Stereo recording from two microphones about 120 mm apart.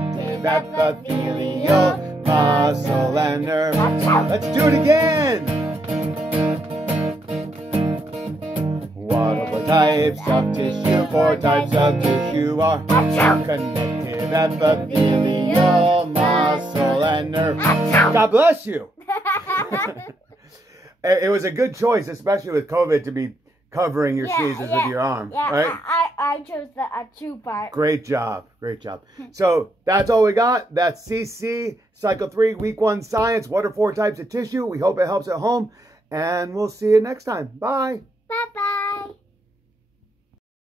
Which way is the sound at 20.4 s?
25° right (ahead or behind).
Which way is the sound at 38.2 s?
15° left (ahead or behind).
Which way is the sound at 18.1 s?
20° right (ahead or behind).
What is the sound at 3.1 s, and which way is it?
Speech, 30° right (ahead or behind).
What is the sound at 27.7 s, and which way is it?
Speech, 25° right (ahead or behind).